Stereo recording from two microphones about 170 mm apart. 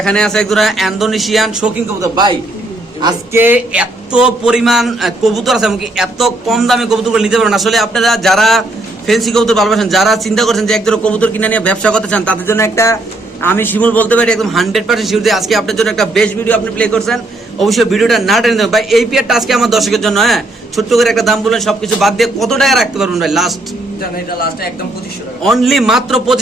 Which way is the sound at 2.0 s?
25° right (ahead or behind).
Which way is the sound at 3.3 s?
10° right (ahead or behind).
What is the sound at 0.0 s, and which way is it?
A man's voice, 5° left (ahead or behind).